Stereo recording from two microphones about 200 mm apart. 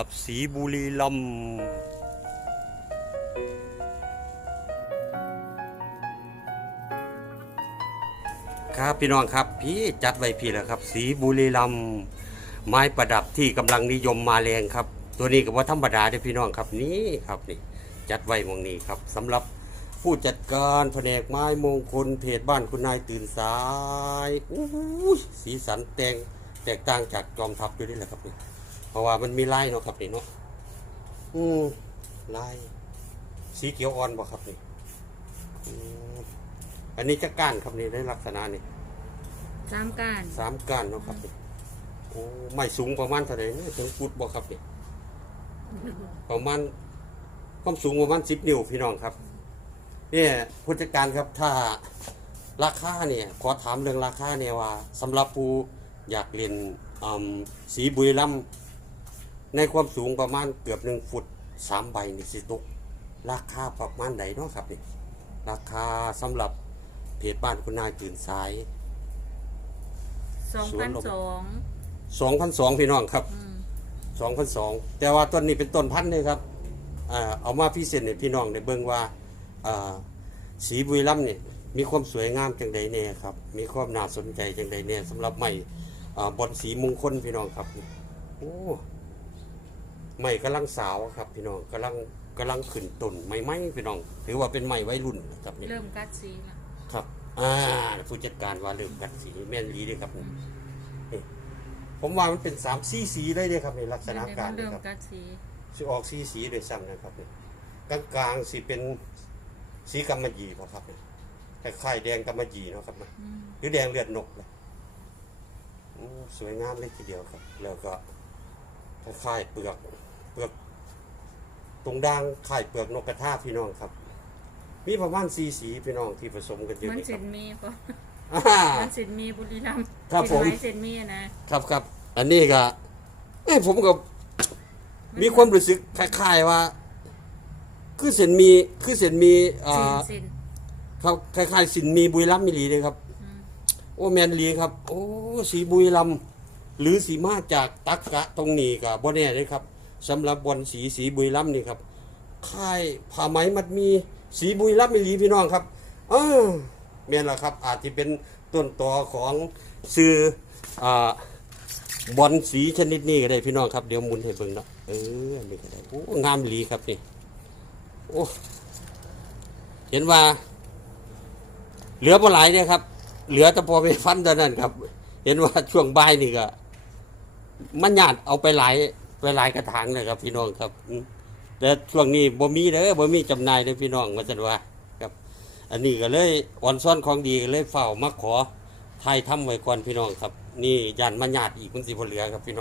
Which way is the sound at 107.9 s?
15° left (ahead or behind).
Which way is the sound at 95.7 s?
50° right (ahead or behind).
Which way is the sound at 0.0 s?
Centre (ahead or behind).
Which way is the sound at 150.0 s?
25° left (ahead or behind).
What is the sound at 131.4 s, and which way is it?
A man's voice, 20° left (ahead or behind).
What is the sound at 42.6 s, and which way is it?
A man's voice, 15° left (ahead or behind).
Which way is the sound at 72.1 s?
20° left (ahead or behind).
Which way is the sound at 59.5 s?
15° left (ahead or behind).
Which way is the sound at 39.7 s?
55° right (ahead or behind).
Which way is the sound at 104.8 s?
60° right (ahead or behind).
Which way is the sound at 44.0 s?
25° left (ahead or behind).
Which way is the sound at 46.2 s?
30° left (ahead or behind).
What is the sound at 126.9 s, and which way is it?
Speech, 55° right (ahead or behind).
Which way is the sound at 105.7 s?
15° left (ahead or behind).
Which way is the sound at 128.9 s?
60° right (ahead or behind).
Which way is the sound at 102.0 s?
15° left (ahead or behind).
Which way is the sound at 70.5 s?
60° right (ahead or behind).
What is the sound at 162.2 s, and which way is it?
A man's voice, 20° left (ahead or behind).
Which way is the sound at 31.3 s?
20° left (ahead or behind).